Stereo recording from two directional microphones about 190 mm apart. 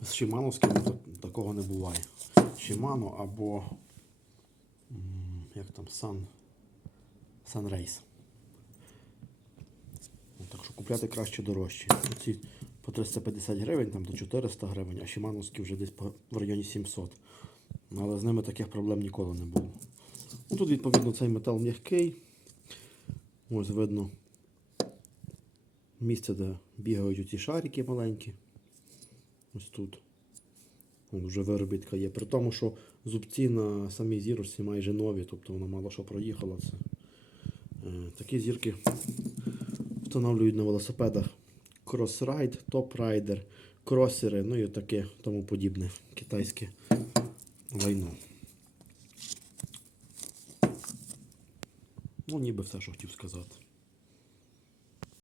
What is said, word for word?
З шимановським такого не буває. Shimano або як там, Sun, Sunrace. Так що купляти краще дорожче. Ці по триста п'ятдесят гривень, там до чотириста гривень, а шимановські вже десь в районі сімсот. Але з ними таких проблем ніколи не було. Ну, тут відповідно цей метал м'який. Ось видно місце, де бігають оці шарики маленькі. Ось тут. Вон вже виробітка є. При тому, що зубці на самій зірочці майже нові, тобто вона мало що проїхала. Це. Е, такі зірки встановлюють на велосипедах Crossride, Top Rider, кросери, ну і таке тому подібне китайське лайно. Ну, ніби все, що хотів сказати.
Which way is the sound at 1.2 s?
5° left (ahead or behind).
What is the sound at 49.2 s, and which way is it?
Biting, 40° left (ahead or behind).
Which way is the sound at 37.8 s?
5° left (ahead or behind).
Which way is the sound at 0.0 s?
5° left (ahead or behind).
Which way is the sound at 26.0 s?
10° left (ahead or behind).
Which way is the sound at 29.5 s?
10° left (ahead or behind).